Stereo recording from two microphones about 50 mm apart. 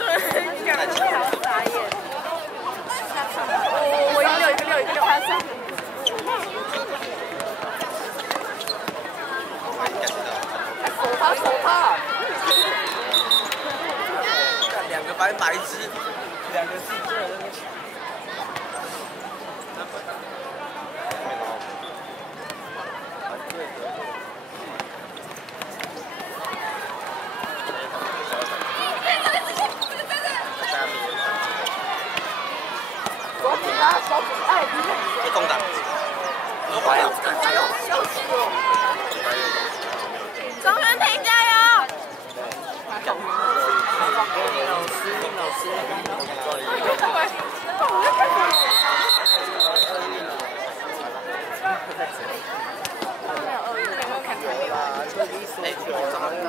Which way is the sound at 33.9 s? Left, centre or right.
Centre.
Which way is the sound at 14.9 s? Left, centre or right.
Centre.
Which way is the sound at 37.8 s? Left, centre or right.
Left.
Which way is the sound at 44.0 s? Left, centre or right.
Left.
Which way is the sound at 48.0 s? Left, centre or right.
Left.